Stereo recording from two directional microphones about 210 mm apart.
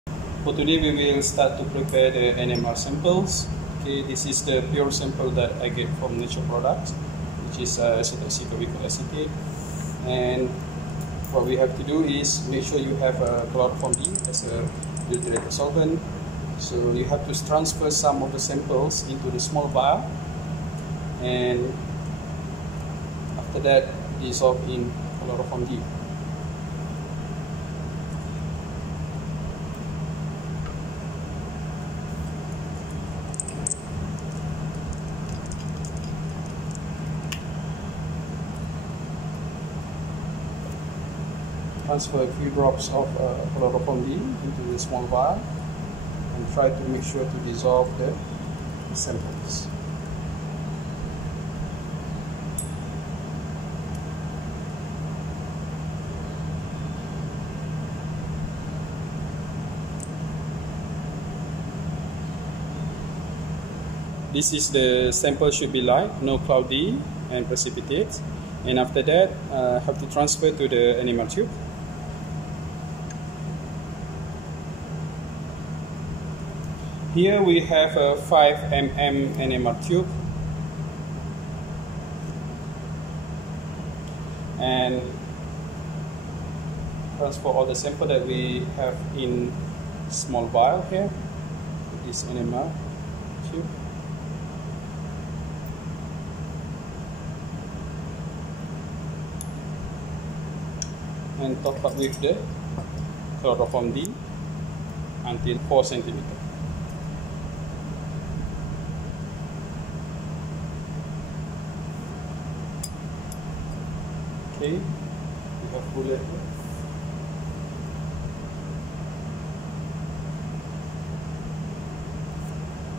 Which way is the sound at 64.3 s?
30° right (ahead or behind).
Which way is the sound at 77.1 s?
30° right (ahead or behind).